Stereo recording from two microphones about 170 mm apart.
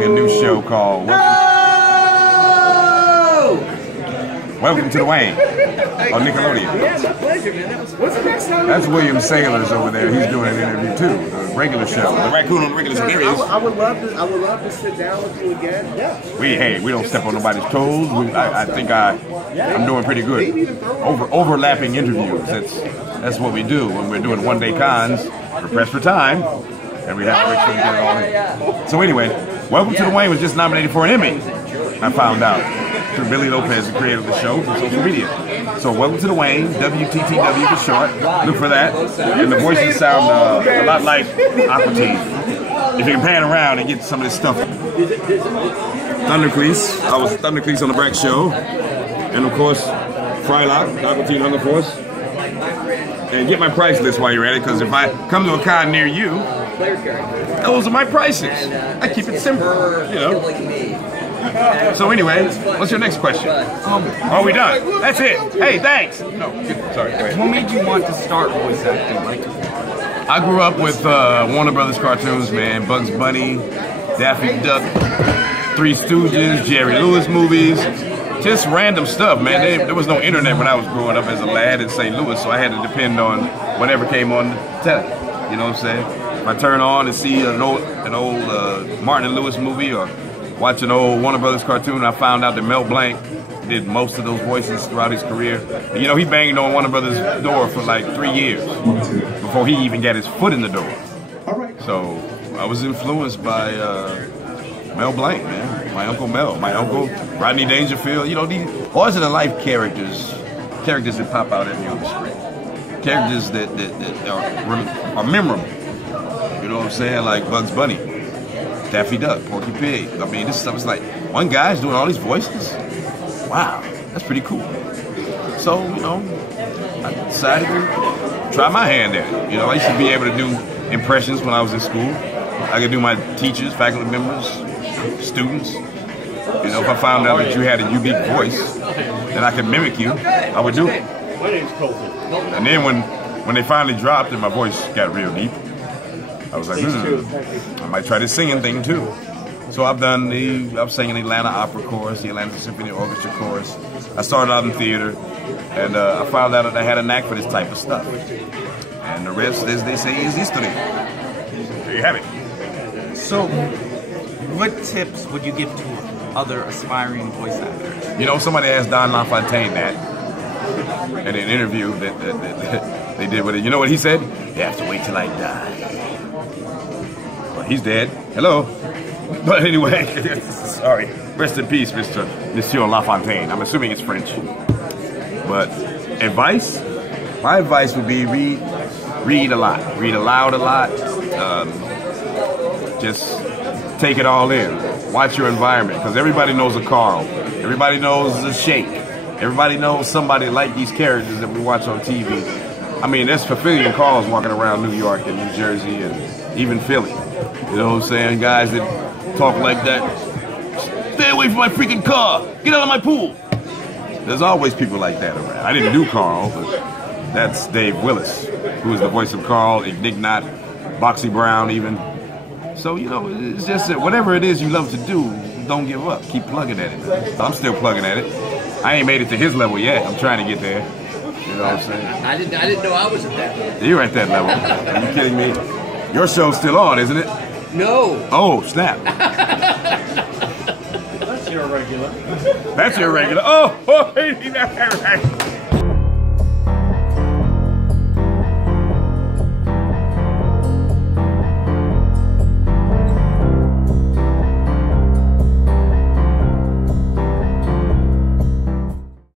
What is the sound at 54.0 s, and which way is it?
Speech, 10° right (ahead or behind).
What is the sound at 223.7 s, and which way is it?
A man's voice, 10° left (ahead or behind).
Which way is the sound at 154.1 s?
15° left (ahead or behind).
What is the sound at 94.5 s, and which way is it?
Speech, 10° left (ahead or behind).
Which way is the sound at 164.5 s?
15° right (ahead or behind).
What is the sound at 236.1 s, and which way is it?
A man's voice, 20° left (ahead or behind).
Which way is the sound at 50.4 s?
45° right (ahead or behind).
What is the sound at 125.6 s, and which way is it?
Speech, 10° left (ahead or behind).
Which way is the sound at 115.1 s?
5° left (ahead or behind).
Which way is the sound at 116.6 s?
5° left (ahead or behind).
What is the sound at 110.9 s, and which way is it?
Speech, 5° left (ahead or behind).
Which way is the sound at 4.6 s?
15° left (ahead or behind).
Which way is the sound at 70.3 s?
10° left (ahead or behind).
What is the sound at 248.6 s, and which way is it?
Music, centre (ahead or behind).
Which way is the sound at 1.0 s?
65° right (ahead or behind).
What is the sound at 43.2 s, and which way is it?
A man's voice, 15° left (ahead or behind).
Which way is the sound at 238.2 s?
10° left (ahead or behind).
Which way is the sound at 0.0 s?
10° left (ahead or behind).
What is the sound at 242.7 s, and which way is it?
A man's voice, 10° left (ahead or behind).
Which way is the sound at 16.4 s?
10° left (ahead or behind).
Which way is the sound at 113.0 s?
5° left (ahead or behind).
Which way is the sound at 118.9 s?
5° left (ahead or behind).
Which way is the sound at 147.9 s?
15° left (ahead or behind).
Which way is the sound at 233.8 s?
10° left (ahead or behind).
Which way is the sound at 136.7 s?
5° left (ahead or behind).